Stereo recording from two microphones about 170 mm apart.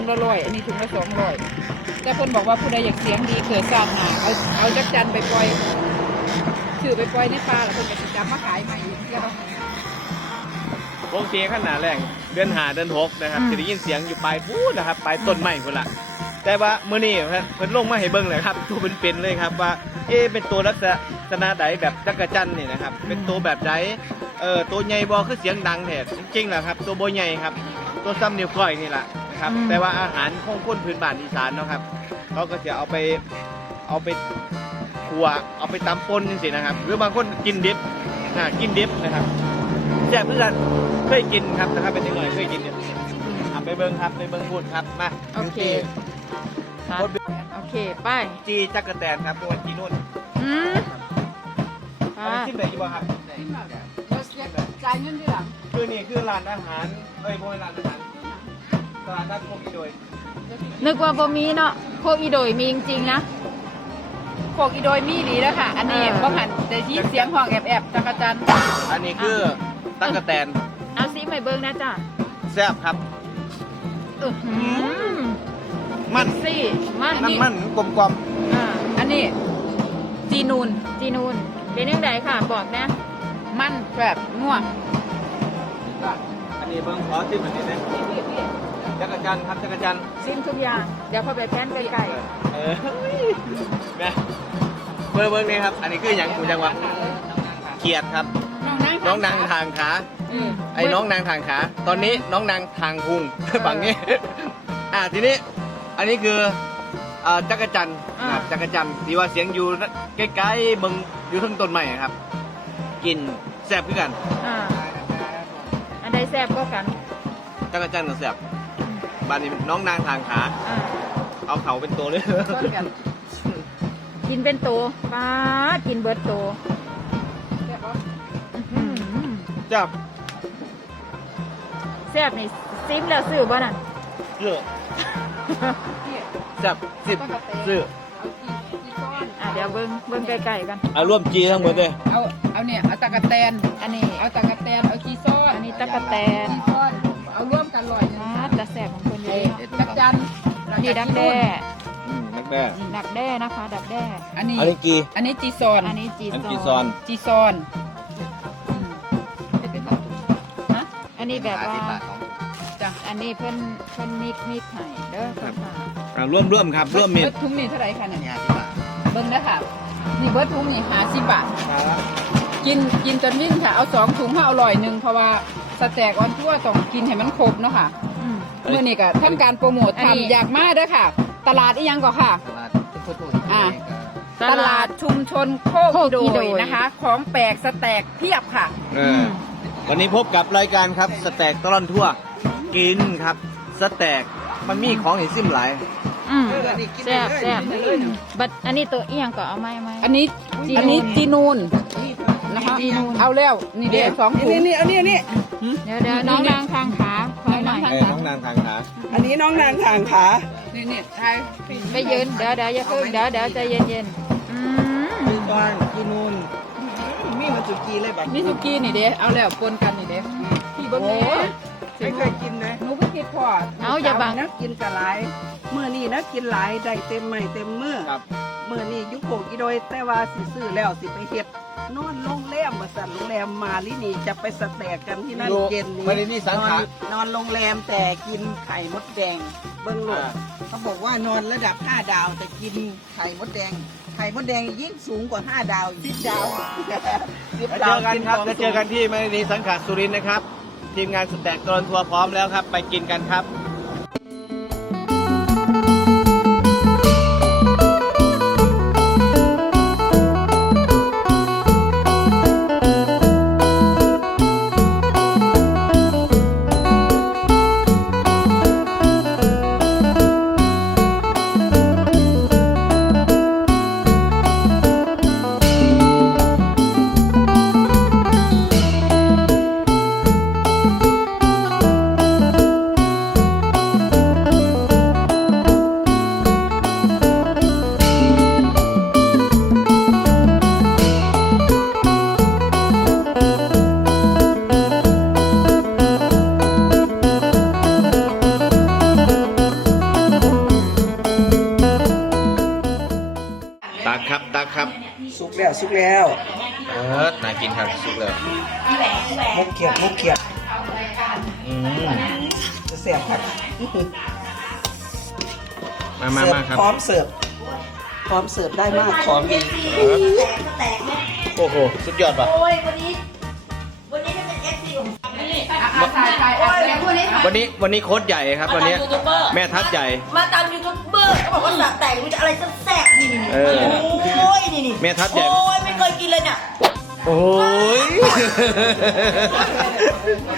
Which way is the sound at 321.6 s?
Centre (ahead or behind).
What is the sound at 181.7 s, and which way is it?
Speech, 40° right (ahead or behind).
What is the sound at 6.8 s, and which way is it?
Speech, 45° right (ahead or behind).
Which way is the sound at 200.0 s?
55° right (ahead or behind).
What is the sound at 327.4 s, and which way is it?
A woman's voice, 5° left (ahead or behind).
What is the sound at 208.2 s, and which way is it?
Music, 25° left (ahead or behind).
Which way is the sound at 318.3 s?
35° left (ahead or behind).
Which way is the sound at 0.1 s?
40° right (ahead or behind).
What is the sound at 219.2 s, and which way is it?
Speech, 60° right (ahead or behind).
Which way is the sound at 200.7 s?
35° right (ahead or behind).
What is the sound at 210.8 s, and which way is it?
Speech, 65° right (ahead or behind).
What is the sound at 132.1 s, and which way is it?
Speech, 10° left (ahead or behind).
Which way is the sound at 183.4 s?
40° right (ahead or behind).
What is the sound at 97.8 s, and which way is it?
Speech, centre (ahead or behind).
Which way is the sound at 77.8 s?
25° left (ahead or behind).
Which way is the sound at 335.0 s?
5° left (ahead or behind).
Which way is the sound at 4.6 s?
55° right (ahead or behind).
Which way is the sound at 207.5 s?
50° right (ahead or behind).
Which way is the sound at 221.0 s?
20° right (ahead or behind).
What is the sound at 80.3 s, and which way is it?
Speech, centre (ahead or behind).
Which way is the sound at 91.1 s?
15° left (ahead or behind).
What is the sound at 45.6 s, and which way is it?
Speech, 25° left (ahead or behind).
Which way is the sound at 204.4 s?
60° right (ahead or behind).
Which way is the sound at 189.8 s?
45° left (ahead or behind).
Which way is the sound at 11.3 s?
Centre (ahead or behind).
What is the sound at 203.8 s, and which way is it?
Speech, 65° right (ahead or behind).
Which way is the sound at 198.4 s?
5° left (ahead or behind).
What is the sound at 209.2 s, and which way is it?
Music, 50° right (ahead or behind).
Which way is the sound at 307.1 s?
Centre (ahead or behind).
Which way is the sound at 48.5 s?
15° left (ahead or behind).